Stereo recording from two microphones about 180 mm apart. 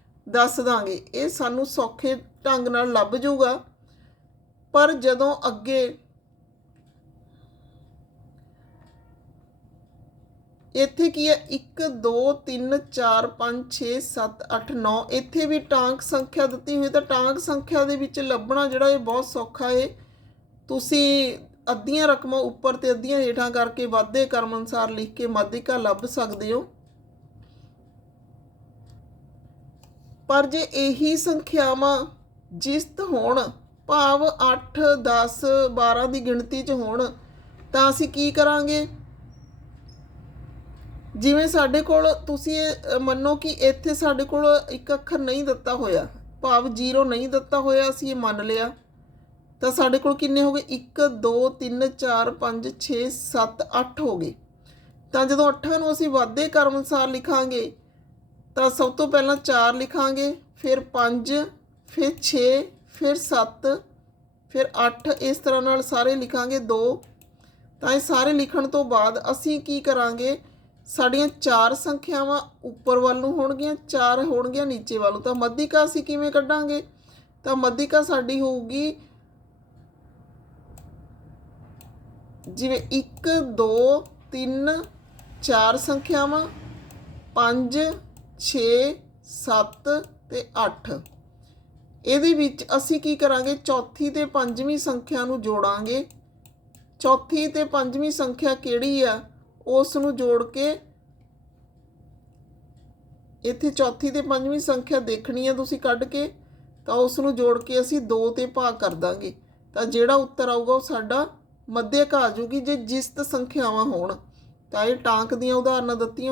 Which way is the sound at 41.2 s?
20° right (ahead or behind).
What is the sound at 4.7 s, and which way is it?
Speech, 20° right (ahead or behind).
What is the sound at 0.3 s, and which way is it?
Speech, 15° right (ahead or behind).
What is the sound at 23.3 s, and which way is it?
Speech, 20° right (ahead or behind).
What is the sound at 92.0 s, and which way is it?
A woman's voice, 20° right (ahead or behind).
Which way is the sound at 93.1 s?
20° right (ahead or behind).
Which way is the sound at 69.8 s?
20° right (ahead or behind).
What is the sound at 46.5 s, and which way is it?
Speech, 25° right (ahead or behind).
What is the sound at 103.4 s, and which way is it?
Speech, 25° right (ahead or behind).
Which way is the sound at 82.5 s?
25° right (ahead or behind).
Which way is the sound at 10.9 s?
20° right (ahead or behind).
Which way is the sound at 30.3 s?
20° right (ahead or behind).